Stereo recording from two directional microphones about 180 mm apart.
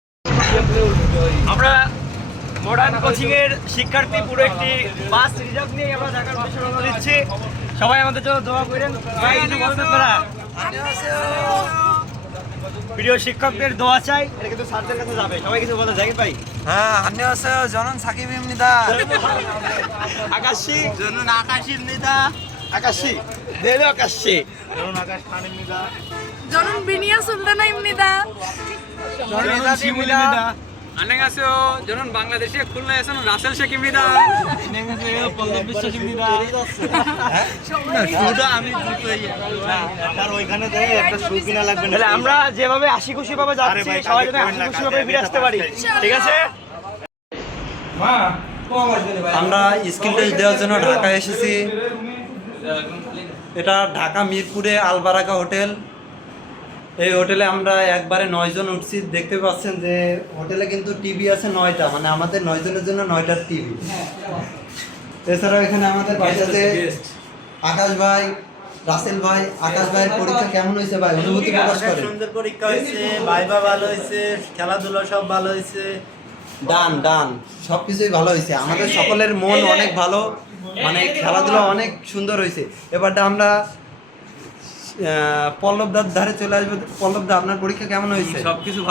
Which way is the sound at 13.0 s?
10° left (ahead or behind).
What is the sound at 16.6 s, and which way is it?
Speech, 15° right (ahead or behind).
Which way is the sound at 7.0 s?
5° left (ahead or behind).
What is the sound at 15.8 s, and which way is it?
Speech, 30° left (ahead or behind).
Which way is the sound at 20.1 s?
15° left (ahead or behind).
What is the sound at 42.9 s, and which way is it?
Speech, 10° right (ahead or behind).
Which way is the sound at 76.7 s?
30° left (ahead or behind).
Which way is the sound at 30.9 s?
20° right (ahead or behind).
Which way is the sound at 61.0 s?
25° left (ahead or behind).